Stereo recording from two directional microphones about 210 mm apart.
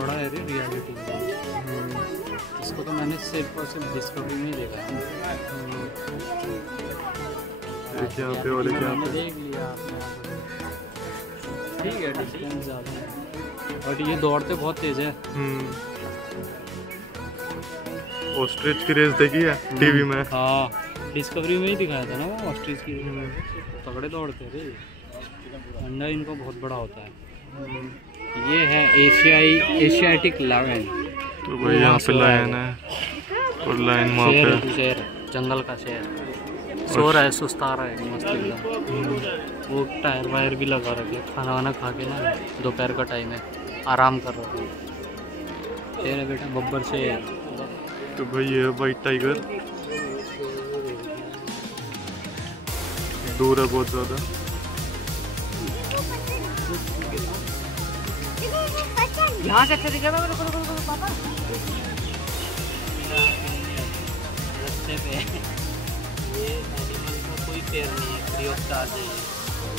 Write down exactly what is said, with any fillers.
बड़ा है रियलिटी। इसको तो मैंने सिर्फ और सिर्फ डिस्कवरी में देखा है। पे वाले मैंने देख लिया ठीक है, डिस्टेंस ज़्यादा है और ये दौड़ते बहुत तेज है। ऑस्ट्रिच की रेस देखी है टीवी में? हाँ डिस्कवरी में ही दिखाया था ना वो ऑस्ट्रिच की रेस, तगड़े दौड़ते थे। अंडा इनको बहुत बड़ा होता है। ये है एशियाई एशियाटिक लायन। तो भाई यहाँ पे लायन है और लायन वहाँ पे शेर, जंगल का शेर सो रहा है, सुस्ता रहा है मस्त एकदम। वो टायर वायर भी लगा रखे, खाना वाना खा के ना, दोपहर का टाइम है, आराम कर रहा है। शेर है बेटा, बब्बर शेर। तो भाई ये है वाइट टाइगर, दूर है बहुत ज़्यादा। यहाँ से अच्छा दिखेगा मेरे को पापा। रास्ते पे ये एनिमल का कोई पेड़ नहीं है, फ्री ऑफ चार्ज है।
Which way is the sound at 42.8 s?
25° left (ahead or behind).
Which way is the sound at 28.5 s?
50° left (ahead or behind).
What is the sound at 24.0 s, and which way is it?
Speech, 25° left (ahead or behind).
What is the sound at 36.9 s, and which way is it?
A man's voice, centre (ahead or behind).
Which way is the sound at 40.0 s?
30° left (ahead or behind).